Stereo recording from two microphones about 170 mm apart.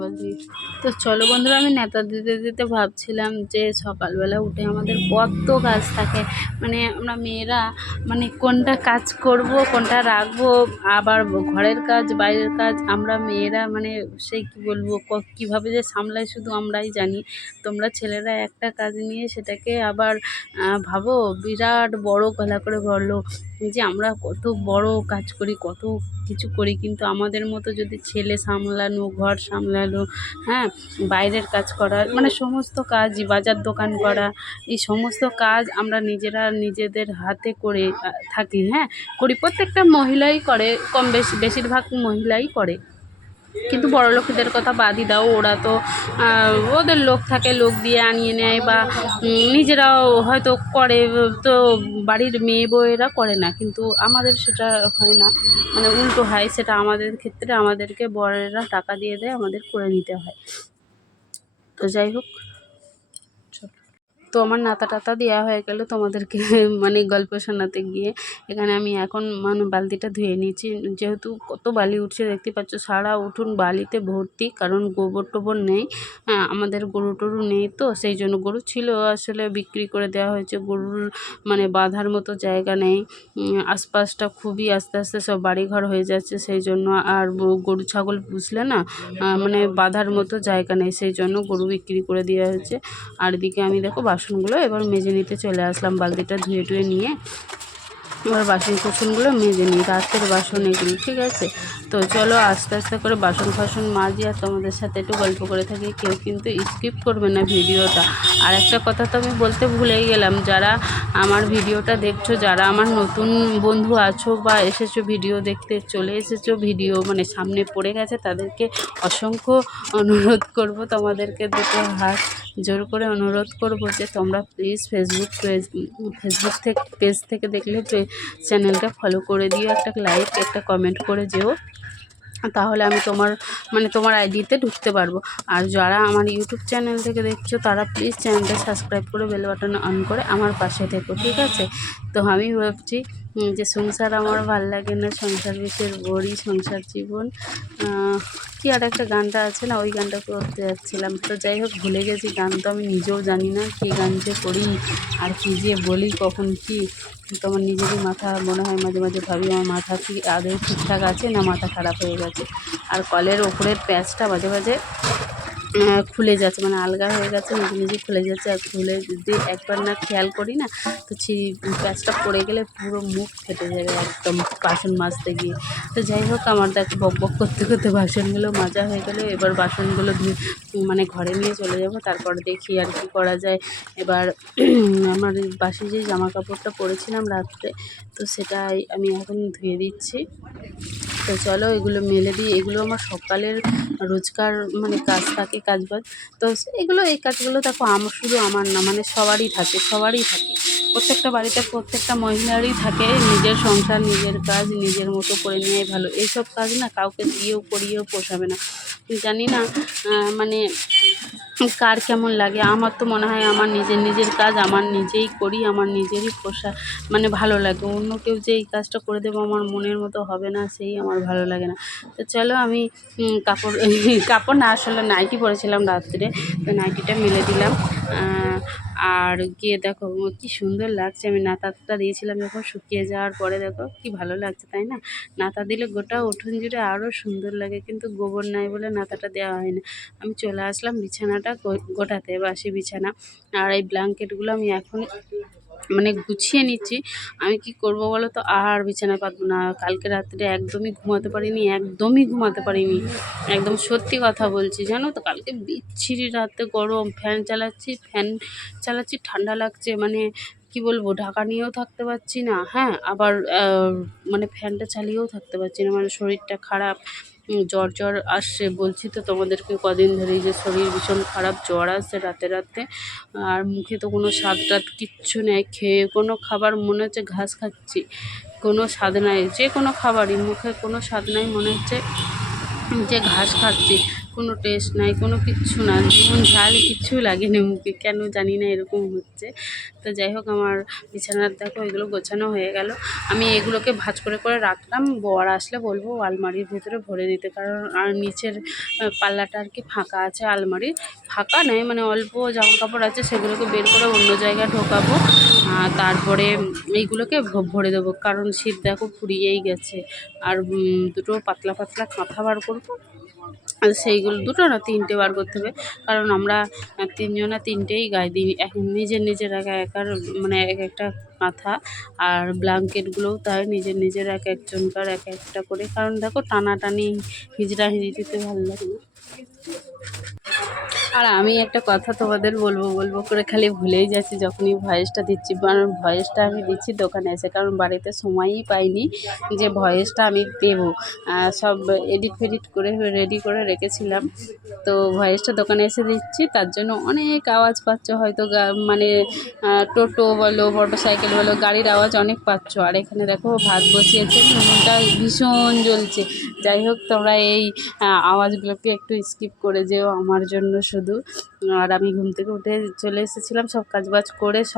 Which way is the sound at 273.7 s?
Centre (ahead or behind).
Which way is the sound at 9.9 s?
10° left (ahead or behind).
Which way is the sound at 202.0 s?
Centre (ahead or behind).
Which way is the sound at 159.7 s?
20° left (ahead or behind).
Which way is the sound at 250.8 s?
5° right (ahead or behind).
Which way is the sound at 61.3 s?
15° left (ahead or behind).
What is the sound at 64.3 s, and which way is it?
Speech, 15° left (ahead or behind).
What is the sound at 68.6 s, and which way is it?
A woman's voice, 10° left (ahead or behind).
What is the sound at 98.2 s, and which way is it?
Speech, 10° left (ahead or behind).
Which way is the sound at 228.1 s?
5° left (ahead or behind).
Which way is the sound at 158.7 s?
15° left (ahead or behind).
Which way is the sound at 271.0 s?
Centre (ahead or behind).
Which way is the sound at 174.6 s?
20° left (ahead or behind).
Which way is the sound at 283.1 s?
5° left (ahead or behind).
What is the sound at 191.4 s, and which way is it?
Speech, 20° left (ahead or behind).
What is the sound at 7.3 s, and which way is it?
Music, 5° left (ahead or behind).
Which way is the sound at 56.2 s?
10° left (ahead or behind).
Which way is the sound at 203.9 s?
20° left (ahead or behind).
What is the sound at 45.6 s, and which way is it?
Speech, 10° left (ahead or behind).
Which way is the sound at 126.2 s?
15° left (ahead or behind).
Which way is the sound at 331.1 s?
30° left (ahead or behind).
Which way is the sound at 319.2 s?
Centre (ahead or behind).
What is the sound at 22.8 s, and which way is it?
Speech, 15° left (ahead or behind).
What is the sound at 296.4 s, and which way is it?
A woman's voice, centre (ahead or behind).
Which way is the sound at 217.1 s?
5° left (ahead or behind).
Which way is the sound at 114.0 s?
5° left (ahead or behind).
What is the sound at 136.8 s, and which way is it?
Speech, 10° left (ahead or behind).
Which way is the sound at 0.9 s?
15° left (ahead or behind).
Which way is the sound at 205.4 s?
15° left (ahead or behind).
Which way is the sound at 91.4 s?
5° left (ahead or behind).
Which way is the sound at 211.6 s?
10° left (ahead or behind).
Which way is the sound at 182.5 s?
20° left (ahead or behind).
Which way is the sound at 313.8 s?
5° left (ahead or behind).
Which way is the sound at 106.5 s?
5° left (ahead or behind).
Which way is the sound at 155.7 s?
20° left (ahead or behind).